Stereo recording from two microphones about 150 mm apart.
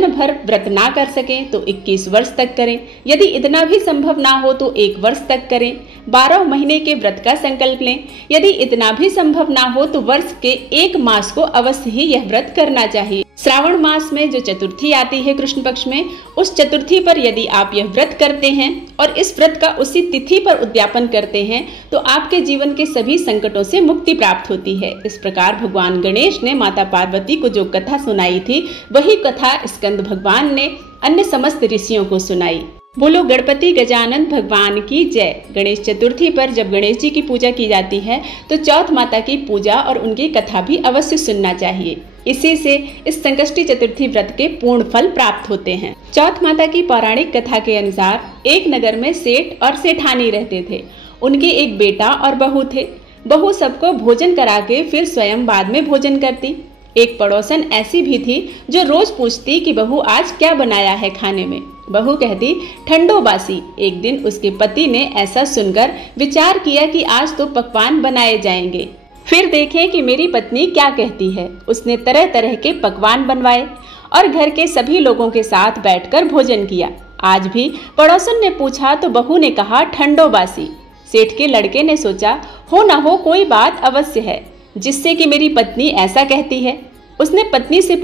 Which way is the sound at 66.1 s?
30° right (ahead or behind).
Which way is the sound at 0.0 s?
30° right (ahead or behind).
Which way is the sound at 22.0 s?
30° right (ahead or behind).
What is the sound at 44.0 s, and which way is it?
A woman's voice, 35° right (ahead or behind).